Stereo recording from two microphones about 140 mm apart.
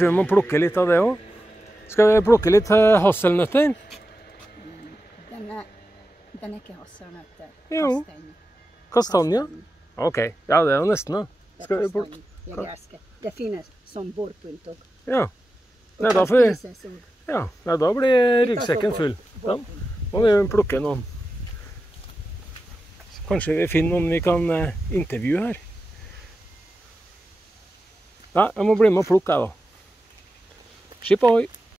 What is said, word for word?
Vi må plukke litt av det også. Skal vi plukke litt hasselnøtter? Den er, den er ikke hasselnøtter. Jo. Kastanje. Ok, ja det er jo nesten da. Skal vi plukke? Det er fine som bårpunt også. Ja. Nei, da, får vi... ja. Nei, da blir ryggsekken full. Da må vi plukke noen. Kanskje vi finner noen vi kan intervjue her. Nei, jeg må bli med og plukke her da. Skip ohoi!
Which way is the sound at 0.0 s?
15° left (ahead or behind).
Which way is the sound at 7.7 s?
25° left (ahead or behind).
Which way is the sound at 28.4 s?
10° left (ahead or behind).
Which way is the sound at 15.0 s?
15° left (ahead or behind).